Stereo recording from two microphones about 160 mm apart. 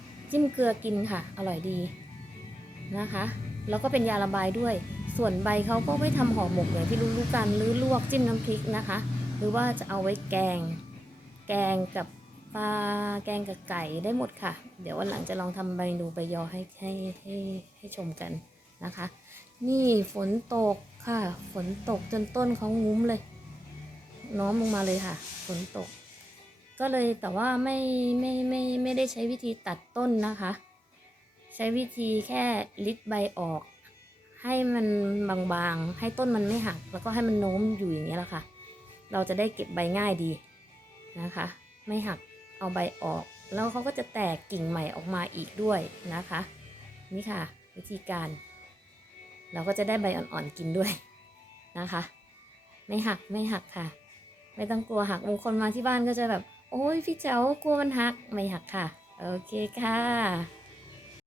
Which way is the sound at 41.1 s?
15° right (ahead or behind).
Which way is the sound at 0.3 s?
10° right (ahead or behind).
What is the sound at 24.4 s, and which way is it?
Speech, 10° right (ahead or behind).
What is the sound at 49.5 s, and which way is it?
A woman's voice, 15° right (ahead or behind).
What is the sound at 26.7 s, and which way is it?
Speech, 10° right (ahead or behind).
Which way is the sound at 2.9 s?
10° right (ahead or behind).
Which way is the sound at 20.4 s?
20° right (ahead or behind).